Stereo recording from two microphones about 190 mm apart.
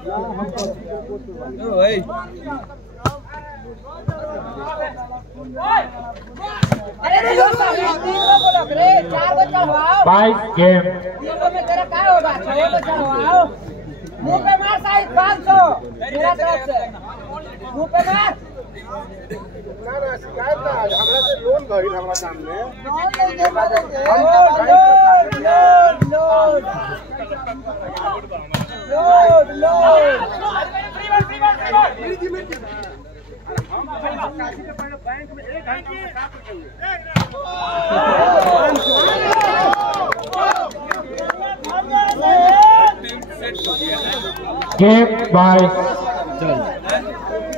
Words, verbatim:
भाई बाईस गेम में तेरा क्या होगा? छह तो चढ़वाओ मुंह पे मार साइड पाँच सौ मेरा तरफ से मुंह पे मार ना ना शिकायत ना हमरा से लोन भइल हमरा सामने लोन नहीं दे पाएंगे लोन लोन लोन लोन मेरी जिम्मेदारी हम काशी के पहले बैंक में एक घंटा में सात रुपए गेम बाय चल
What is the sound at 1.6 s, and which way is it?
Speech, 55° left (ahead or behind).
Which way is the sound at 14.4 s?
25° right (ahead or behind).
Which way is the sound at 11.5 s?
25° right (ahead or behind).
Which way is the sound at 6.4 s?
5° right (ahead or behind).